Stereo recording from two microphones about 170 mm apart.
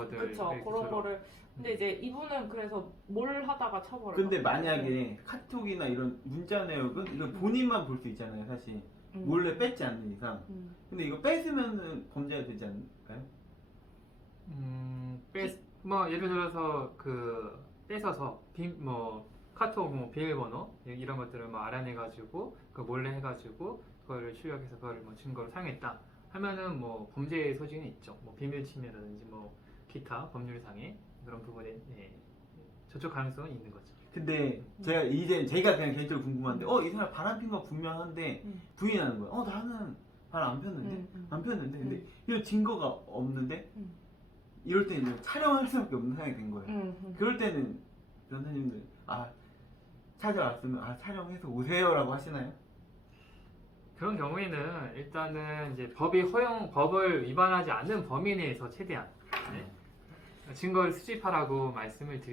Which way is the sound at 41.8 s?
20° left (ahead or behind).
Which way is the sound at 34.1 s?
20° left (ahead or behind).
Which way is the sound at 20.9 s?
Centre (ahead or behind).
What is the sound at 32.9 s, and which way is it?
Speech, centre (ahead or behind).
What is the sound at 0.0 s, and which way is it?
Speech, centre (ahead or behind).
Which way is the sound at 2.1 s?
35° right (ahead or behind).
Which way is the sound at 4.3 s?
20° left (ahead or behind).